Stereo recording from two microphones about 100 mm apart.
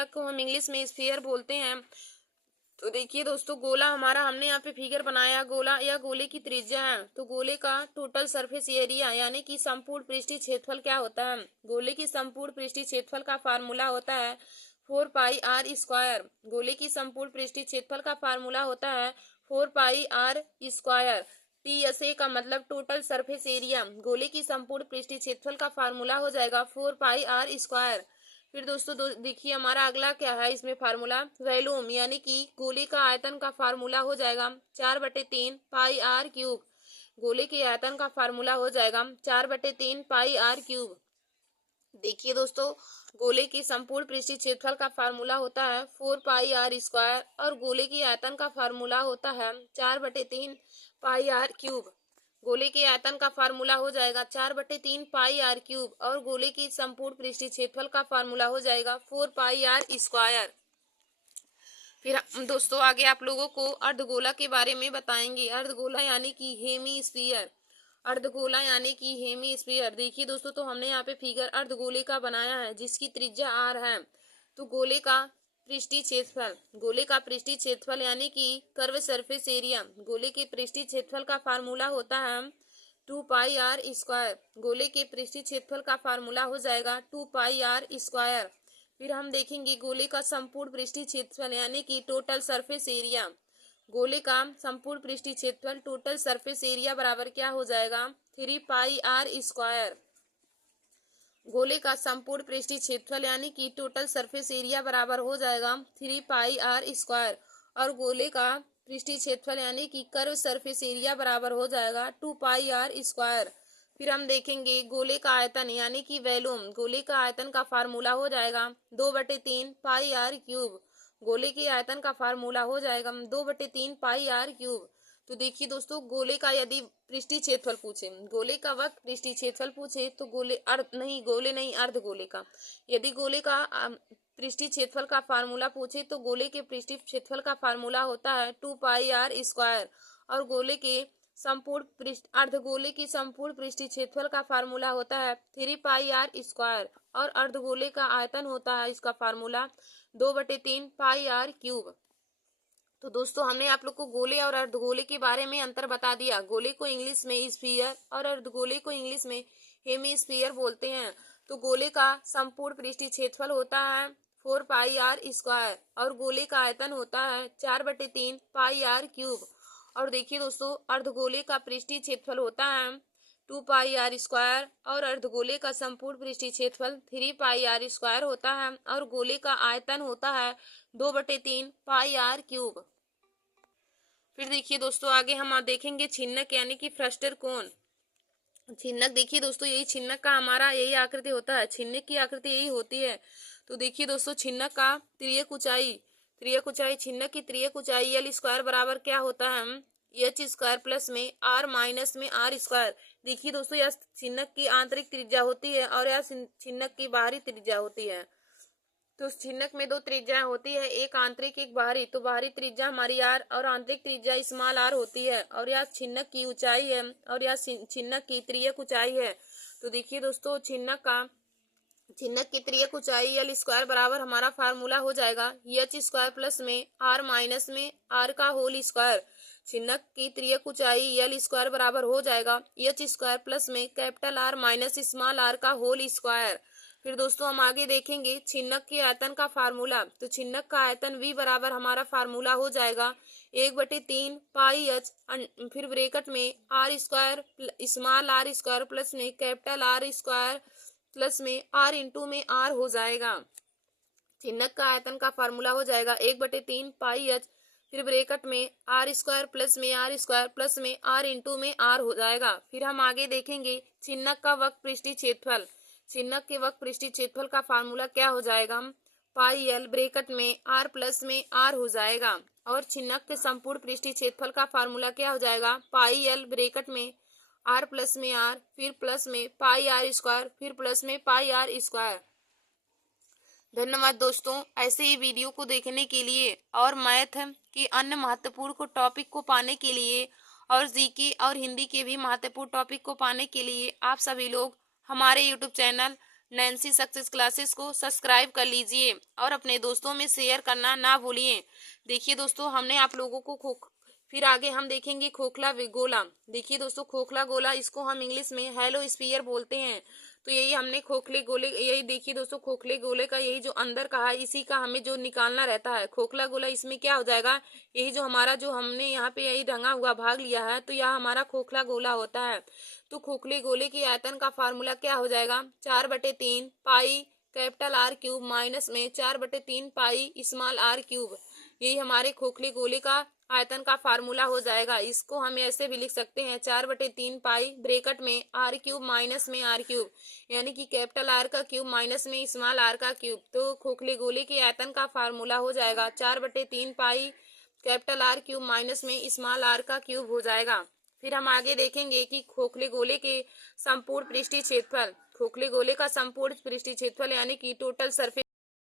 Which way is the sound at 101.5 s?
30° left (ahead or behind).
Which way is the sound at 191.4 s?
20° left (ahead or behind).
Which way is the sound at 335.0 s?
20° left (ahead or behind).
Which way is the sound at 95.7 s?
25° left (ahead or behind).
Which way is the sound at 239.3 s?
25° left (ahead or behind).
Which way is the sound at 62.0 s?
5° left (ahead or behind).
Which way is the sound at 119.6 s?
25° left (ahead or behind).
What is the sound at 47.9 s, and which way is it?
Speech, 25° left (ahead or behind).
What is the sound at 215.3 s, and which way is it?
Speech, 30° left (ahead or behind).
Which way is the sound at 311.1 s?
20° left (ahead or behind).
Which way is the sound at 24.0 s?
25° left (ahead or behind).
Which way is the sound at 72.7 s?
20° left (ahead or behind).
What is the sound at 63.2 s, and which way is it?
Speech, centre (ahead or behind).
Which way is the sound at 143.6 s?
30° left (ahead or behind).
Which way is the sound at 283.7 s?
20° left (ahead or behind).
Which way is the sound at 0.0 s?
15° left (ahead or behind).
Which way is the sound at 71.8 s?
25° left (ahead or behind).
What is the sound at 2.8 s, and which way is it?
Speech, 20° left (ahead or behind).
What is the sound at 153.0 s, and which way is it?
Speech, 20° left (ahead or behind).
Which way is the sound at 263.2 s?
15° left (ahead or behind).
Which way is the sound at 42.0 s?
20° left (ahead or behind).